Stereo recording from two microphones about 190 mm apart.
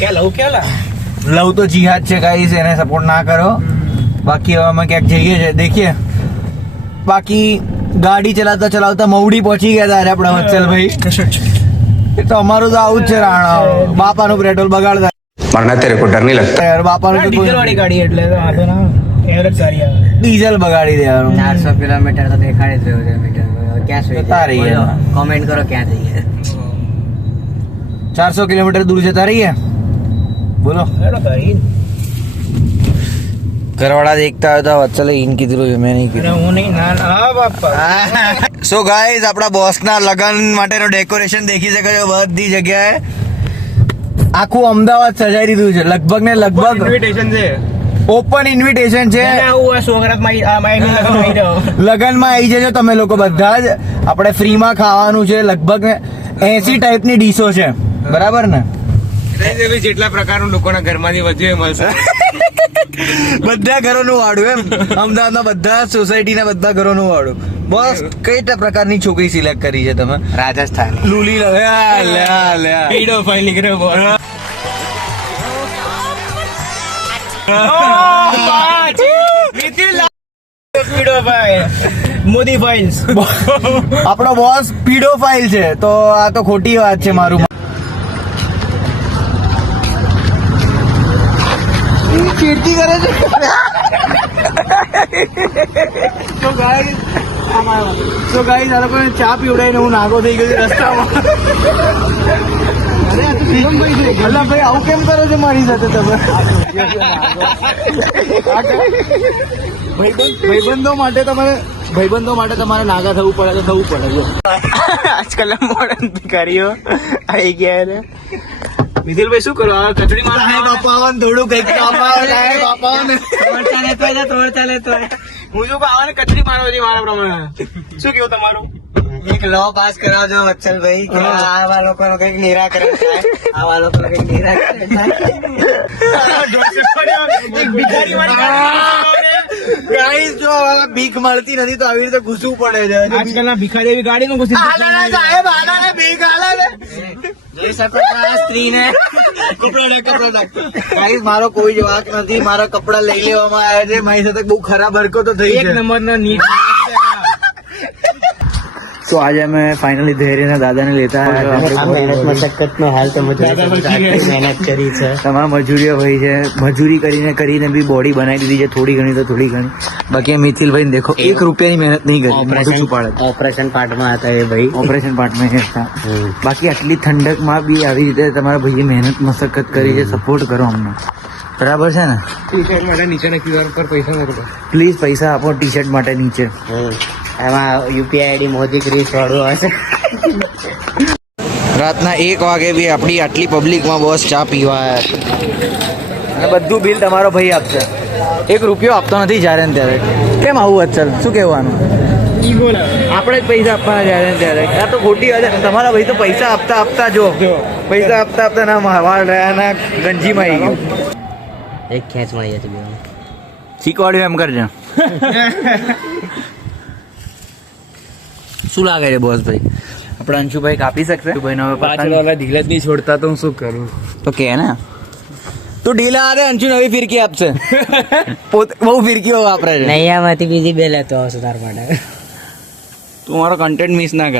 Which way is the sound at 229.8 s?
5° right (ahead or behind).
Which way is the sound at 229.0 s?
20° right (ahead or behind).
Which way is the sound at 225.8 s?
15° right (ahead or behind).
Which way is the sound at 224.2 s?
Centre (ahead or behind).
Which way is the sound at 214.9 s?
35° right (ahead or behind).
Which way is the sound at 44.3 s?
Centre (ahead or behind).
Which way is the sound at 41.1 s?
20° right (ahead or behind).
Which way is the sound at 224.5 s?
20° right (ahead or behind).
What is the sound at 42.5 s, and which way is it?
Speech, 55° right (ahead or behind).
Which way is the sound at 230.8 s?
60° right (ahead or behind).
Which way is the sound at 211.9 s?
50° right (ahead or behind).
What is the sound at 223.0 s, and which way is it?
Speech, 15° left (ahead or behind).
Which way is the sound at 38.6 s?
20° left (ahead or behind).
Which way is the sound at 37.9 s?
25° right (ahead or behind).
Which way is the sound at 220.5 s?
15° left (ahead or behind).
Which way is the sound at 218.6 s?
25° right (ahead or behind).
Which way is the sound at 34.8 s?
25° right (ahead or behind).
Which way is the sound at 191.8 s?
5° right (ahead or behind).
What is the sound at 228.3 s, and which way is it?
Speech, centre (ahead or behind).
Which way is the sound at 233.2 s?
25° right (ahead or behind).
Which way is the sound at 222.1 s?
45° left (ahead or behind).